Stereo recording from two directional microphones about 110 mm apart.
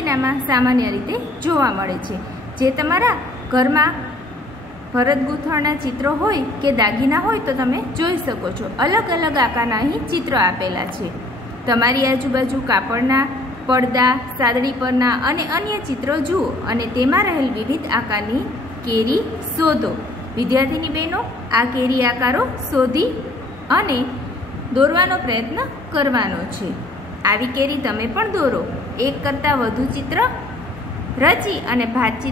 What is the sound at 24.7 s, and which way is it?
A woman's voice, 45° right (ahead or behind).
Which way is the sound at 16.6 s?
40° right (ahead or behind).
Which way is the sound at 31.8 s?
15° right (ahead or behind).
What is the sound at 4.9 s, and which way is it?
A woman's voice, 35° right (ahead or behind).